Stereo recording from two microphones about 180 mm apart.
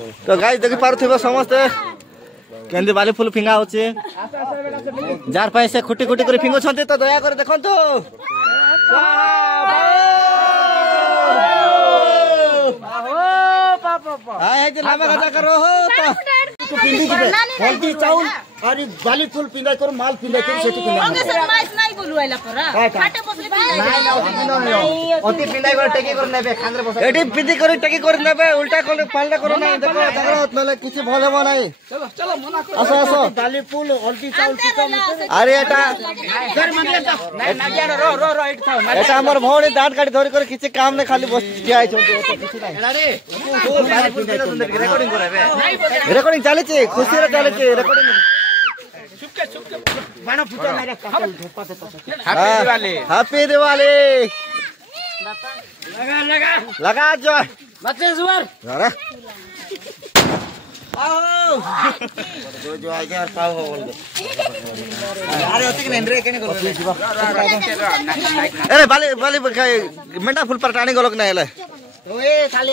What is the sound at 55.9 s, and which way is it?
Speech, 70° left (ahead or behind).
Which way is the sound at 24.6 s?
5° right (ahead or behind).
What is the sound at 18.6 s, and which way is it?
A man's voice, 30° right (ahead or behind).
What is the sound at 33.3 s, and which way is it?
Speech, 70° left (ahead or behind).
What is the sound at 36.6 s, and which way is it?
Speech, 75° left (ahead or behind).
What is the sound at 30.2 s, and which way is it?
A man's voice, 20° right (ahead or behind).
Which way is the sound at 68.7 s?
5° right (ahead or behind).